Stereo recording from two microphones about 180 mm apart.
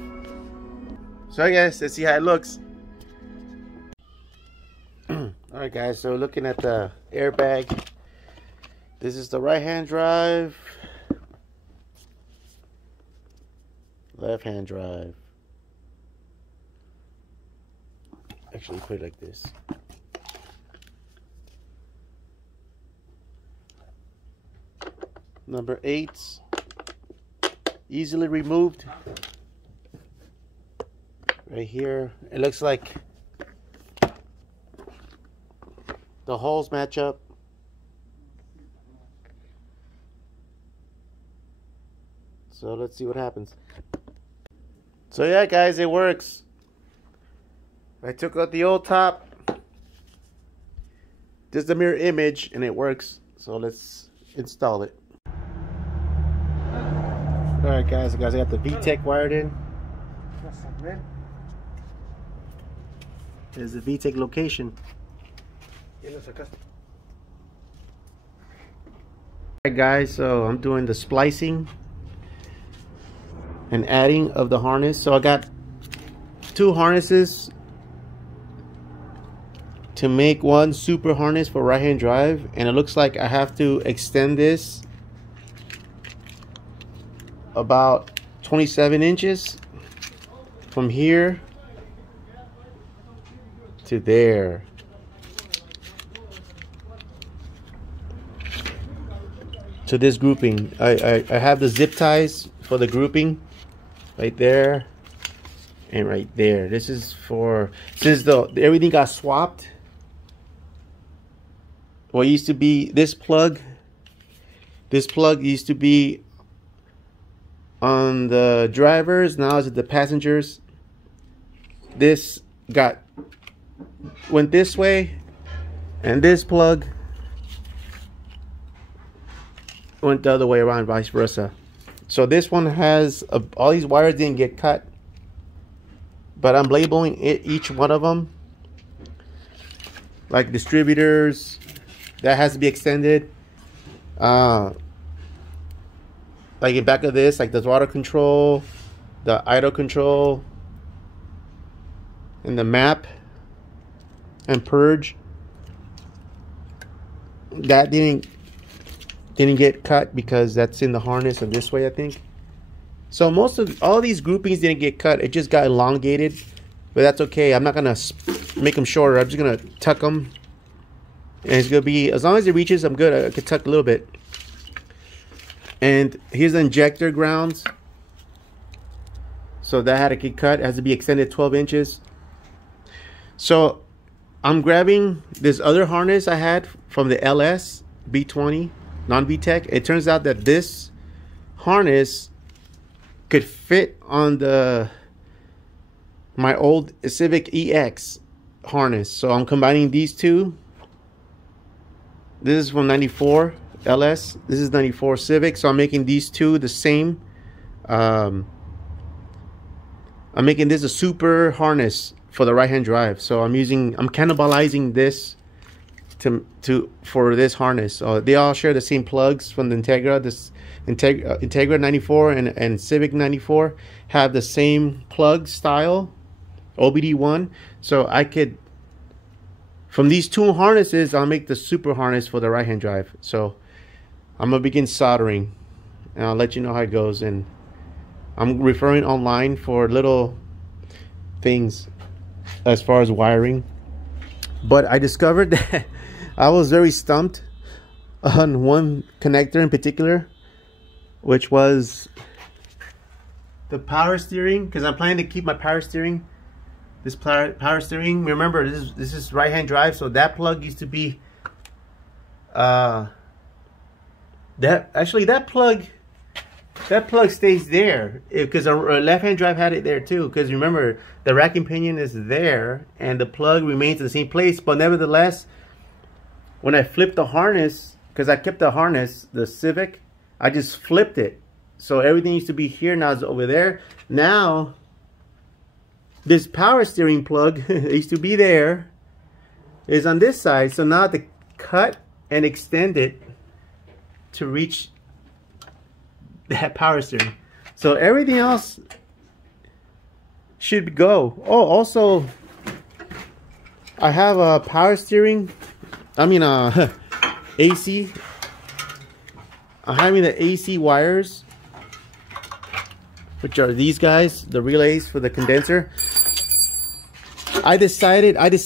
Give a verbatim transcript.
So I guess let's see how it looks. Alright guys, so looking at the airbag, this is the right hand drive, left hand drive. Actually put it like this. Number eight, easily removed. Right here, it looks like the holes match up. So let's see what happens. So yeah guys, it works. I took out the old top, just a mirror image, and it works. So let's install it. Alright guys, guys, I got the V TEC wired in. There's the V TEC location. Alright guys, so I'm doing the splicing and adding of the harness. So I got two harnesses to make one super harness for right hand drive, and it looks like I have to extend this about twenty-seven inches from here to there. To this grouping. I, I, I have the zip ties for the grouping right there and right there. This is for, since the everything got swapped, what used to be this plug, this plug used to be on the drivers, now it's at the passengers. This got went this way, and this plug went the other way around, vice versa. So this one has a, all these wires didn't get cut, but I'm labeling it, each one of them, like distributors that has to be extended, uh like in back of this, like the throttle control, the idle control, and the map and purge, that didn't didn't get cut because that's in the harness of this way, I think. So most of all these groupings didn't get cut, it just got elongated, but that's okay. I'm not gonna make them shorter, I'm just gonna tuck them, and it's gonna be, as long as it reaches, I'm good. I could tuck a little bit. And here's the injector grounds So that had to get cut. It has to be extended twelve inches. So I'm grabbing this other harness I had from the L S B twenty non-V TEC. It turns out that this harness could fit on the my old Civic E X harness. So I'm combining these two. This is from ninety-four L S. This is ninety-four Civic. So I'm making these two the same. Um, I'm making this a super harness for the right-hand drive. So I'm using, I'm cannibalizing this to to for this harness. Uh, they all share the same plugs from the Integra. This Integra, Integra ninety-four and and Civic ninety-four have the same plug style, O B D one. So I could, from these two harnesses, I'll make the super harness for the right-hand drive. So I'm gonna begin soldering, and I'll let you know how it goes. And I'm referring online for little things as far as wiring. But I discovered that I was very stumped on one connector in particular, which was the power steering, because I'm planning to keep my power steering. This power power steering, remember, this is this is right-hand drive, so that plug used to be uh that actually that plug that plug stays there, because a left-hand drive had it there too, because remember the racking pinion is there and the plug remains in the same place. But nevertheless, when I flipped the harness, because I kept the harness, the Civic, I just flipped it, so everything used to be here, now it's over there. Now this power steering plug used to be there, is on this side, so now I have to cut and extend it to reach that power steering. So everything else should go. Oh, also I have a power steering, I mean uh A C. I'm having the A C wires, which are these guys, the relays for the condenser. I decided I decided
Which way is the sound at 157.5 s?
20° left (ahead or behind).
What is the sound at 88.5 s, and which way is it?
Speech, 5° left (ahead or behind).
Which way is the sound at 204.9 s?
Centre (ahead or behind).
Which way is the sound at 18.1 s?
25° right (ahead or behind).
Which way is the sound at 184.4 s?
Centre (ahead or behind).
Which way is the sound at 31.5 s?
Centre (ahead or behind).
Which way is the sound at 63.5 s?
5° left (ahead or behind).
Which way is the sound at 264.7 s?
20° left (ahead or behind).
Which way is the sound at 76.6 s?
Centre (ahead or behind).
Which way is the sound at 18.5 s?
10° right (ahead or behind).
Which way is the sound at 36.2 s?
Centre (ahead or behind).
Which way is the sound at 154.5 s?
15° left (ahead or behind).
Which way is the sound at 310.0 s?
25° left (ahead or behind).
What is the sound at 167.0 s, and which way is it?
Speech, centre (ahead or behind).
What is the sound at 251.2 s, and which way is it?
Speech, 15° left (ahead or behind).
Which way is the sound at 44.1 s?
15° left (ahead or behind).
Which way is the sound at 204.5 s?
15° left (ahead or behind).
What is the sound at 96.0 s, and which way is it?
Shuffling cards, 15° left (ahead or behind).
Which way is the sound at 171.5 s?
Centre (ahead or behind).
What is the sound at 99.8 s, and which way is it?
Speech, 15° left (ahead or behind).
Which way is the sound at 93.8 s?
Centre (ahead or behind).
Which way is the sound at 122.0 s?
5° right (ahead or behind).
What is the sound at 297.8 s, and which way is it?
Speech, 15° left (ahead or behind).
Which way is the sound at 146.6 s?
Centre (ahead or behind).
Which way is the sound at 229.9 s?
Centre (ahead or behind).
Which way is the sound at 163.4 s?
10° right (ahead or behind).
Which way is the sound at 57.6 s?
Centre (ahead or behind).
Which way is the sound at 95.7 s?
20° left (ahead or behind).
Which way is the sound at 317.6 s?
30° left (ahead or behind).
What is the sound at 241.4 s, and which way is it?
Speech, 20° right (ahead or behind).